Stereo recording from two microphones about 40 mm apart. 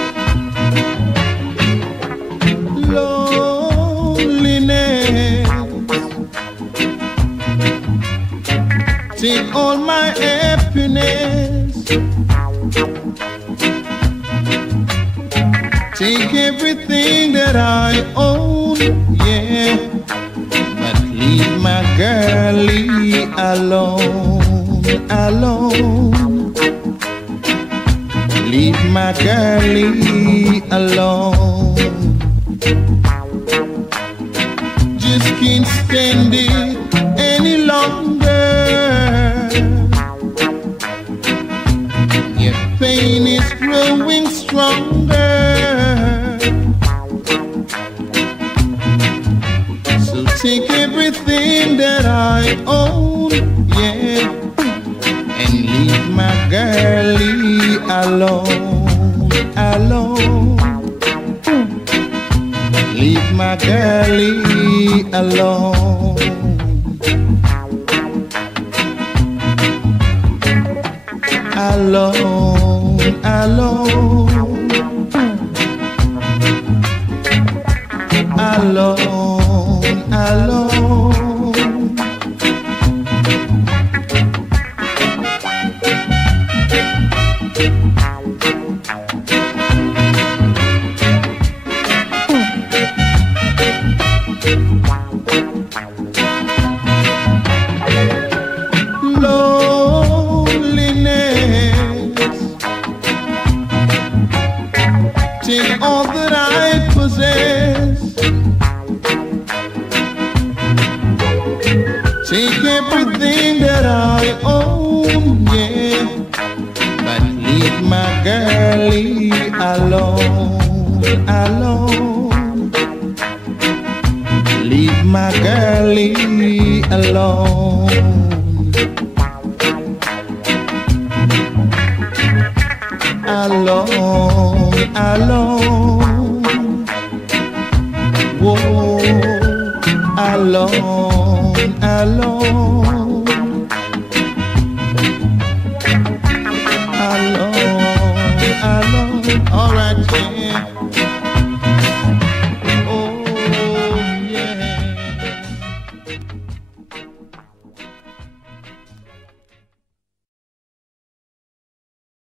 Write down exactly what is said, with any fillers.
Loneliness, take all my happiness, take everything that I own, yeah, but leave my girlie alone, alone. Leave my girlie alone. Just can't stand it any longer. Your pain is growing stronger. So take everything that I own, yeah, and leave my girlie alone, alone. Leave my girlie alone. Alone, alone. Alone, alone. Loneliness, take all that I possess, take everything that I own, yeah, but leave my girlie alone, alone. Leave my girlie alone. Alone, alone. Whoa, alone, alone. Alone, alone. All right, yeah.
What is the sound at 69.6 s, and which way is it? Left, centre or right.
Music, centre.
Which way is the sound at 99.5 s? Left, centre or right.
Centre.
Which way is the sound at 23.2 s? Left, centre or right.
Centre.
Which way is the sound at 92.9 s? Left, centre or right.
Centre.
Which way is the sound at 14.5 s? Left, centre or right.
Centre.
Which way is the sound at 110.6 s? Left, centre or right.
Centre.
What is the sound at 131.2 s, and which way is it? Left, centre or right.
Music, centre.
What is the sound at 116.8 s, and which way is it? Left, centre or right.
Music, centre.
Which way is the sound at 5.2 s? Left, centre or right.
Centre.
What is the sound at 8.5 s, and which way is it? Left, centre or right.
Music, centre.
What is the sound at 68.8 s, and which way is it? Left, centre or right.
Music, centre.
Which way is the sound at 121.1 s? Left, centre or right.
Centre.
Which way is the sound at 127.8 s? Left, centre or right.
Left.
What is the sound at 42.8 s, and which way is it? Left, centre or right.
Music, centre.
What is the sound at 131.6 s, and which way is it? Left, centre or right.
Music, left.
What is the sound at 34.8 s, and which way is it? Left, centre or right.
Music, centre.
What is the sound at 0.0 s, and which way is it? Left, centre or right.
Music, centre.